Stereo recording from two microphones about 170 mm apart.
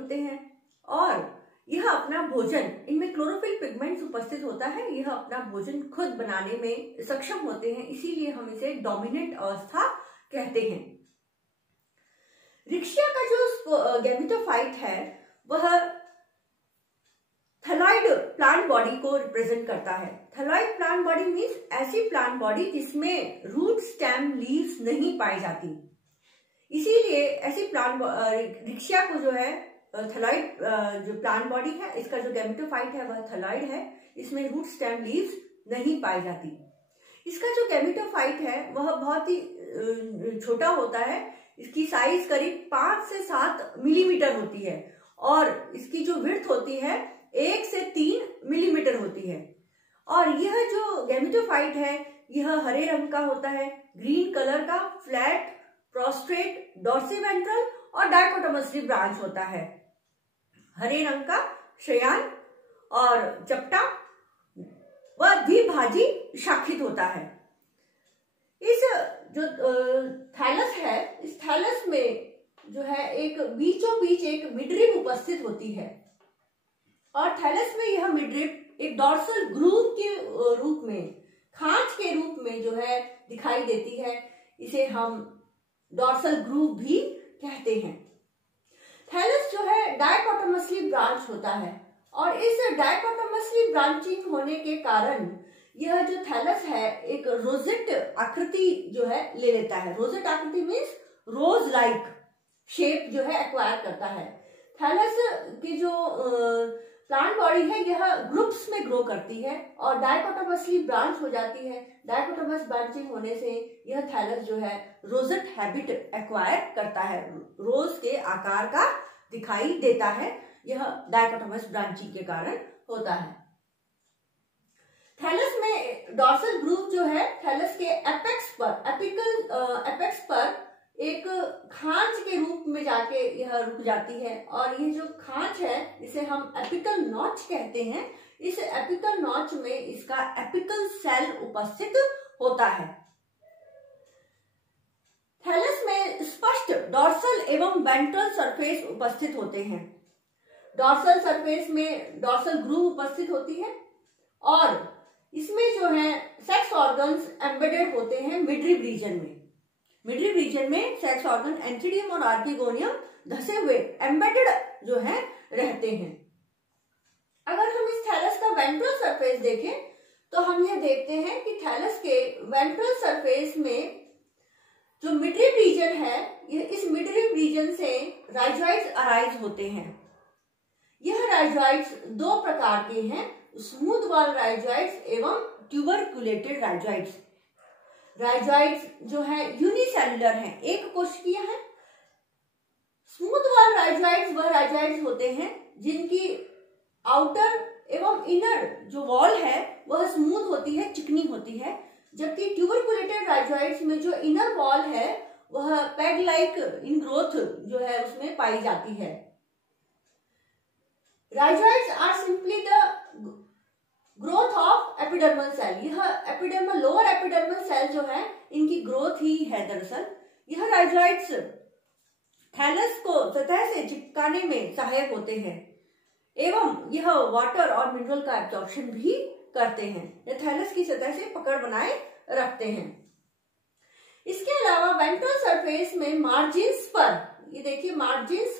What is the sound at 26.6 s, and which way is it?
A woman's voice, 15° right (ahead or behind).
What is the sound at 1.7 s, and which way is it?
A woman's voice, 15° right (ahead or behind).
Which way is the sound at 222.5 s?
30° right (ahead or behind).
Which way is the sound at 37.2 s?
20° right (ahead or behind).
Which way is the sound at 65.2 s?
15° right (ahead or behind).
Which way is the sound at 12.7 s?
20° right (ahead or behind).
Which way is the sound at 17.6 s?
20° right (ahead or behind).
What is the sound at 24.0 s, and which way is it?
A woman's voice, 15° right (ahead or behind).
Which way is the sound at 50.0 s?
20° right (ahead or behind).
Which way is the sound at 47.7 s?
15° right (ahead or behind).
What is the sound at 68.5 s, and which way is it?
A woman's voice, 15° right (ahead or behind).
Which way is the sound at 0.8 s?
15° right (ahead or behind).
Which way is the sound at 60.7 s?
15° right (ahead or behind).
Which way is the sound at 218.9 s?
30° right (ahead or behind).